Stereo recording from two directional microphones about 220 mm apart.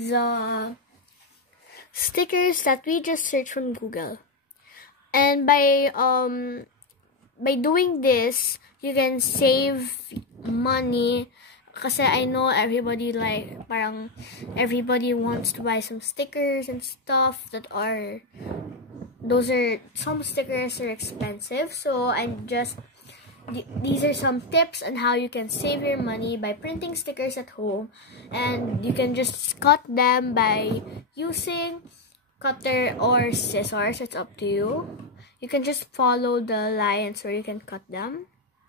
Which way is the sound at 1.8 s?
40° left (ahead or behind).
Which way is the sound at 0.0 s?
50° left (ahead or behind).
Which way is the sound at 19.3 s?
50° left (ahead or behind).